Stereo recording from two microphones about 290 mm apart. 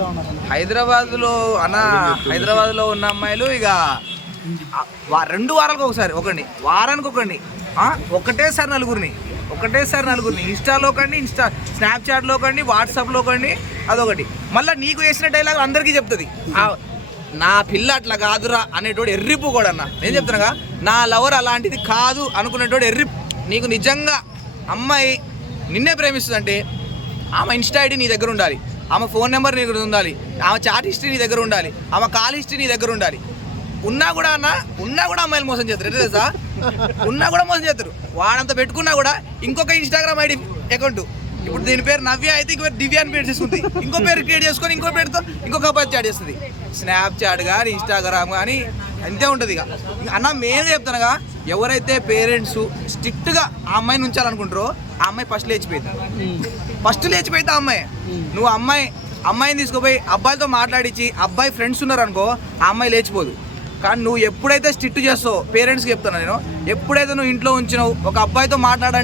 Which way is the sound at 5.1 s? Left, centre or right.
Centre.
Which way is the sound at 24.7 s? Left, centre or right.
Centre.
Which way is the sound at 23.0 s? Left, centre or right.
Centre.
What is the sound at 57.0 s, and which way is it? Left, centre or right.
A man's voice, centre.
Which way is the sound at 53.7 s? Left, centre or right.
Centre.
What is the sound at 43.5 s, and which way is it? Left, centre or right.
Speech, centre.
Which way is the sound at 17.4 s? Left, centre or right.
Centre.